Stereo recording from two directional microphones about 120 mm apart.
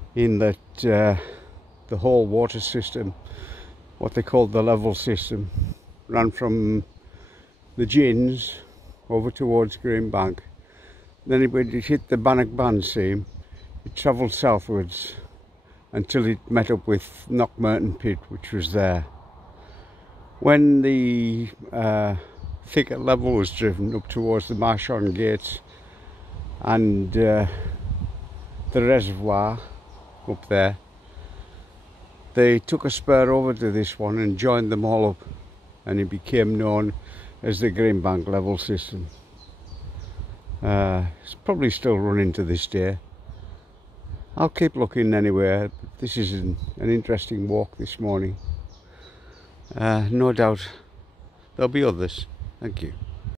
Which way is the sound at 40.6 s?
15° right (ahead or behind).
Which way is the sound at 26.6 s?
20° right (ahead or behind).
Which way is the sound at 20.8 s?
15° right (ahead or behind).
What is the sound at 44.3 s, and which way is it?
Speech, 15° right (ahead or behind).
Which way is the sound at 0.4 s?
15° right (ahead or behind).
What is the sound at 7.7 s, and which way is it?
Speech, 15° right (ahead or behind).